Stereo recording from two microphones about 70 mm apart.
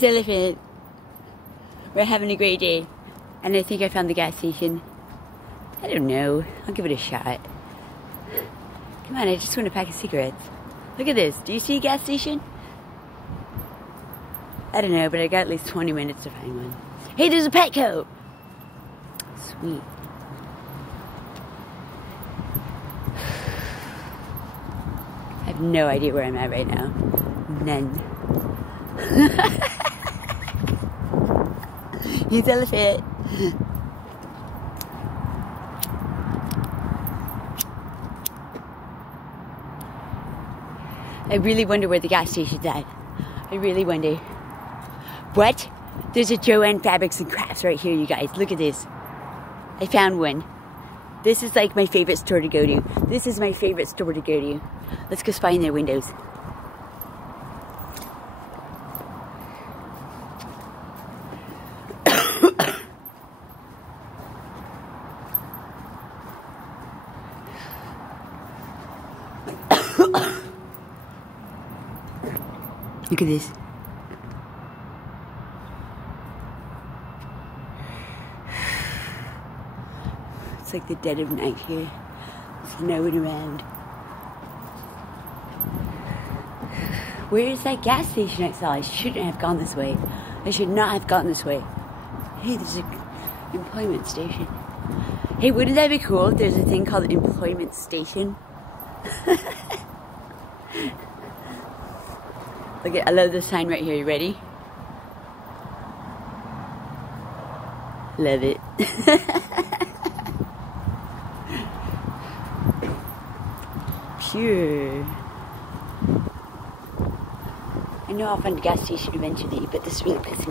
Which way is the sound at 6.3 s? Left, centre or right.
Left.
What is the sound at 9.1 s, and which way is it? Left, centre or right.
Speech, left.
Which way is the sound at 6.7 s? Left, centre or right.
Left.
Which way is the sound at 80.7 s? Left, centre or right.
Left.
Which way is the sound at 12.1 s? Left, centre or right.
Centre.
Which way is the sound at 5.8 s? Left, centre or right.
Left.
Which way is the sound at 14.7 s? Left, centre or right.
Left.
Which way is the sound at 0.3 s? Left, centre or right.
Left.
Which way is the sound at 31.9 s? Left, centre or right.
Left.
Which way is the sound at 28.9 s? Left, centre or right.
Left.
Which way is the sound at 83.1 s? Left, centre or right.
Left.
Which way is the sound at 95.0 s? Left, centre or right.
Left.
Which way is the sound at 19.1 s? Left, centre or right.
Left.